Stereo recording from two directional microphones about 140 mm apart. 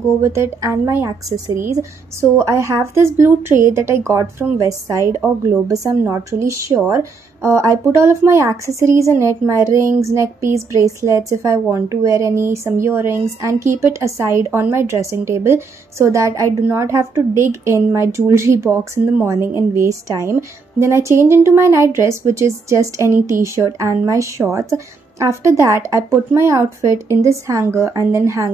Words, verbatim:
go with it and my accessories. So I have this blue tray that I got from Westside or Globus, I'm not really sure. Uh, I put all of my accessories in it, my rings, neck piece, bracelets if I want to wear any, some earrings, and keep it aside on my dressing table so that I do not have to dig in my jewelry box in the morning and waste time. Then I change into my night dress, which is just any t-shirt and my shorts. After that, I put my outfit in this hanger and then hang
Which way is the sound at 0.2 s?
20° right (ahead or behind).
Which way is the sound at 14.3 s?
15° right (ahead or behind).